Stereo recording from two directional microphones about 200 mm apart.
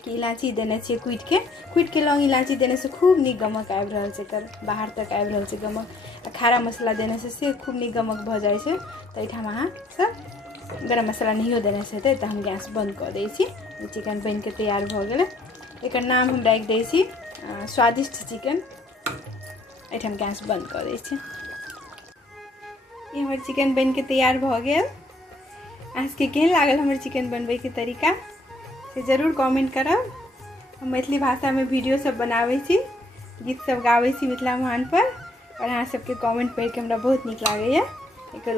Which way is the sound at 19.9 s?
35° left (ahead or behind).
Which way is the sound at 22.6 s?
Centre (ahead or behind).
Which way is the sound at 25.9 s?
Centre (ahead or behind).